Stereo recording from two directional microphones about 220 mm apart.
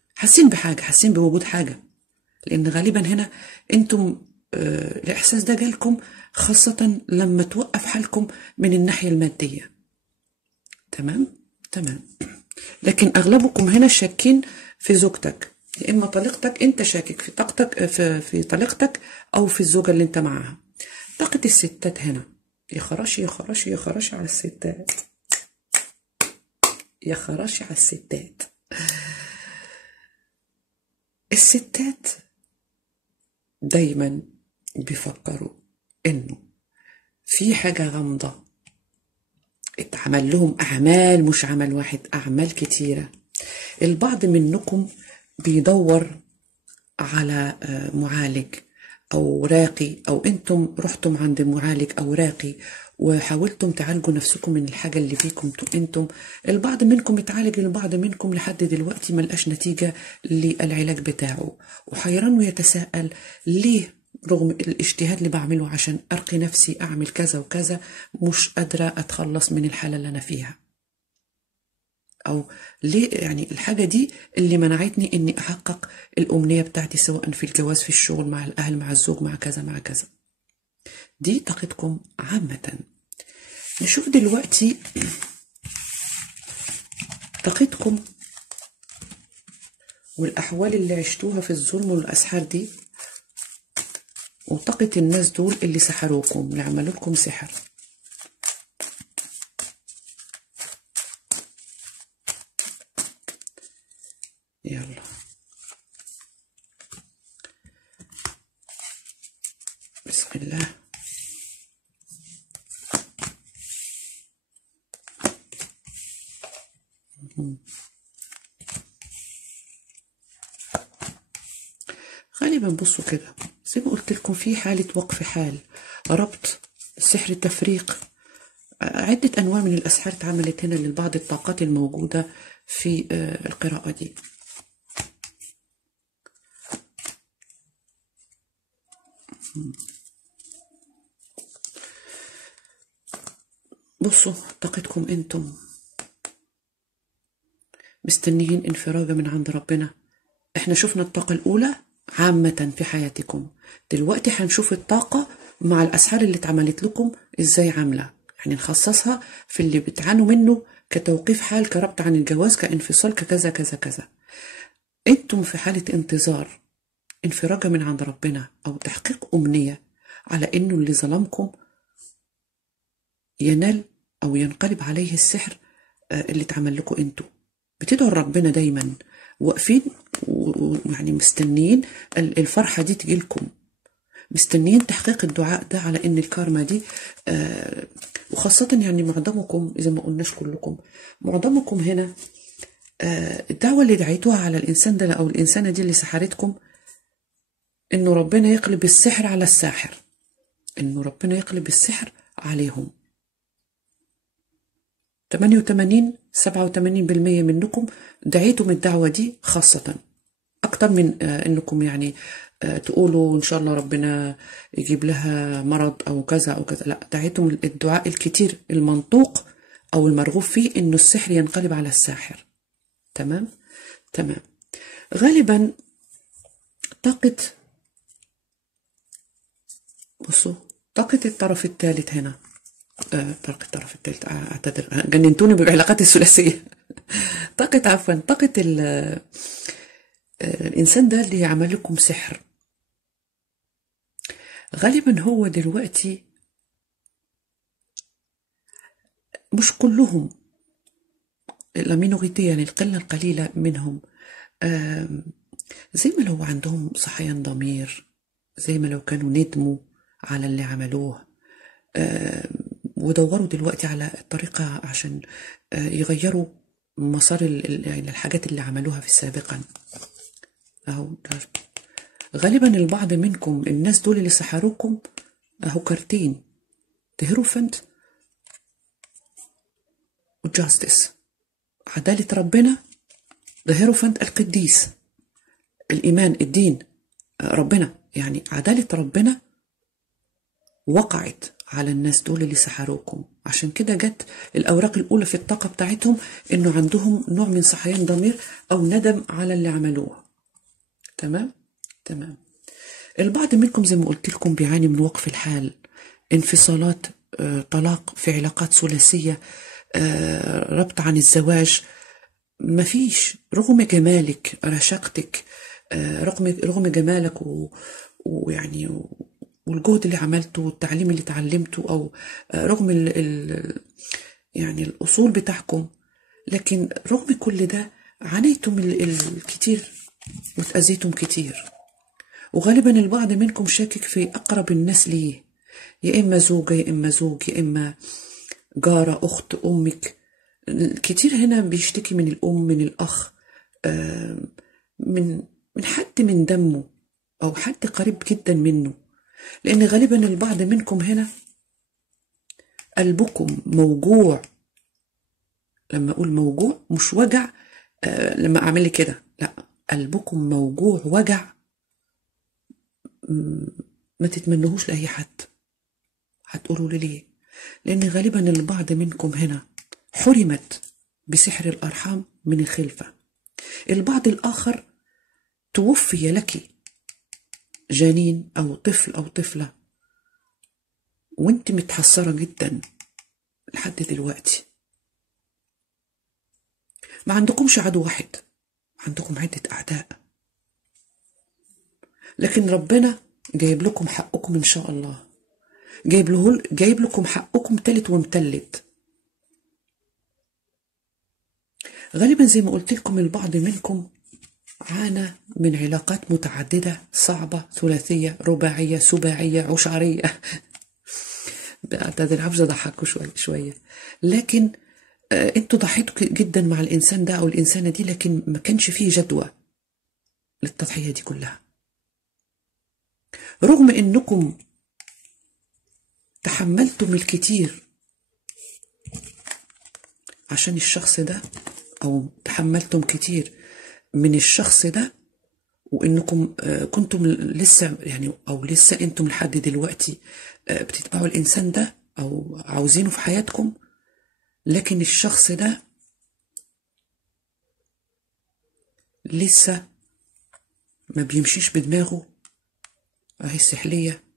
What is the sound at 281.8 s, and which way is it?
Speech, 40° right (ahead or behind).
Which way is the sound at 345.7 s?
45° right (ahead or behind).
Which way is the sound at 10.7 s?
45° right (ahead or behind).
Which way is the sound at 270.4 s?
45° right (ahead or behind).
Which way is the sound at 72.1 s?
45° right (ahead or behind).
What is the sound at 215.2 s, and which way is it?
Speech, 45° right (ahead or behind).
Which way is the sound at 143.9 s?
45° right (ahead or behind).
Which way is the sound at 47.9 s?
45° right (ahead or behind).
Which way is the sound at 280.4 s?
45° right (ahead or behind).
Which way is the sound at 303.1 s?
45° right (ahead or behind).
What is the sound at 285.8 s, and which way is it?
Speech, 40° right (ahead or behind).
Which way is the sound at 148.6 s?
40° right (ahead or behind).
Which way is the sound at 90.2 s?
45° right (ahead or behind).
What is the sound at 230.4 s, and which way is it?
Speech, 40° right (ahead or behind).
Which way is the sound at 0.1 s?
45° right (ahead or behind).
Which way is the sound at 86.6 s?
Centre (ahead or behind).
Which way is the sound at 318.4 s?
45° right (ahead or behind).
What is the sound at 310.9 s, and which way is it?
Speech, 40° right (ahead or behind).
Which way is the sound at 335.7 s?
40° right (ahead or behind).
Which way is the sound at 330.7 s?
40° right (ahead or behind).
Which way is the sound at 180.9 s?
40° right (ahead or behind).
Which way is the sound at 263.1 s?
45° right (ahead or behind).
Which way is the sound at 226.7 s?
40° right (ahead or behind).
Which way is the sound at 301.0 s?
45° right (ahead or behind).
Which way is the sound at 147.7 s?
40° right (ahead or behind).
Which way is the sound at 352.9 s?
45° right (ahead or behind).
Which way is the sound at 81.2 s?
45° right (ahead or behind).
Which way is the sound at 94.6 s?
40° right (ahead or behind).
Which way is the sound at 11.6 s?
40° right (ahead or behind).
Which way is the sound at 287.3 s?
45° right (ahead or behind).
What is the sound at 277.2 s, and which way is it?
Speech, 45° right (ahead or behind).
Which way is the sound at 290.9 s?
45° right (ahead or behind).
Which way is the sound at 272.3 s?
45° right (ahead or behind).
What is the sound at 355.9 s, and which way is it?
Speech, 45° right (ahead or behind).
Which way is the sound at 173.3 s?
45° right (ahead or behind).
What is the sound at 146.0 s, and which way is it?
Finger snapping, 5° right (ahead or behind).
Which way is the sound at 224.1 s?
40° right (ahead or behind).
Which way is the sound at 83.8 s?
40° right (ahead or behind).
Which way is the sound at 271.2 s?
10° right (ahead or behind).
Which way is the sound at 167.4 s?
40° right (ahead or behind).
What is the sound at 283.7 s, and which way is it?
Speech, 45° right (ahead or behind).